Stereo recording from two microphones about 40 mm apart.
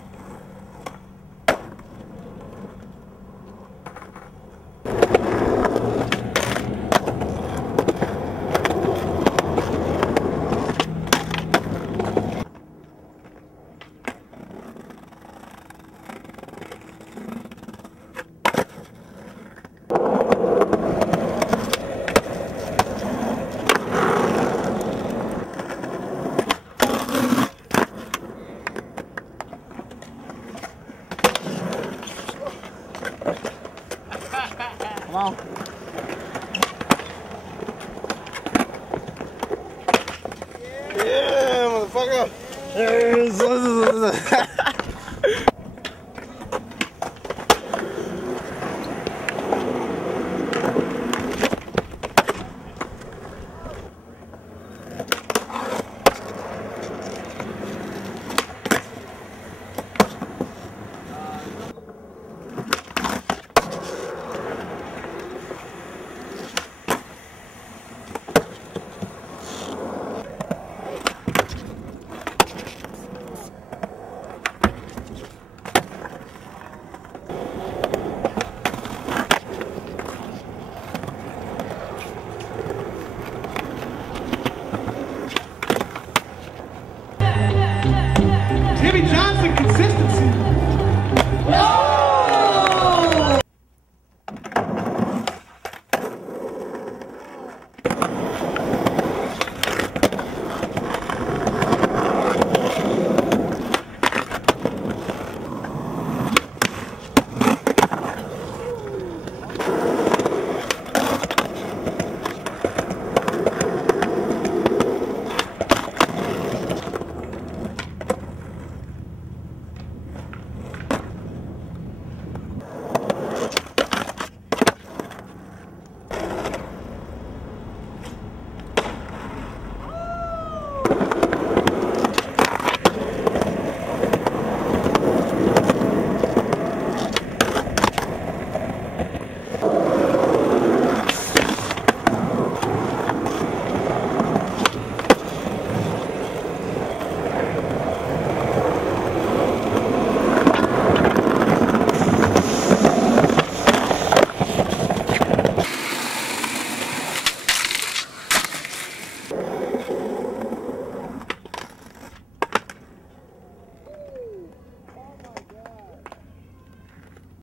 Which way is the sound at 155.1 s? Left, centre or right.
Centre.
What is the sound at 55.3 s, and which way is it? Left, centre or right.
Skateboard, centre.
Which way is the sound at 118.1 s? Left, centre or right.
Centre.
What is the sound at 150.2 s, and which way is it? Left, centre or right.
Skateboard, centre.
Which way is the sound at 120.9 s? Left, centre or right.
Centre.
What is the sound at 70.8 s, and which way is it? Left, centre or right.
Skateboard, centre.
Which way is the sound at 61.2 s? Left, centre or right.
Centre.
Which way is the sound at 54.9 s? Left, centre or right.
Left.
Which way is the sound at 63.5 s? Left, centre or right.
Centre.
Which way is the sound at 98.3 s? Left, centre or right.
Centre.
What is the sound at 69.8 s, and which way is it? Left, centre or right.
Skateboard, left.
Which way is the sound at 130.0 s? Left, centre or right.
Centre.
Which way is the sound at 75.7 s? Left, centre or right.
Centre.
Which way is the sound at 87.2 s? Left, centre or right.
Centre.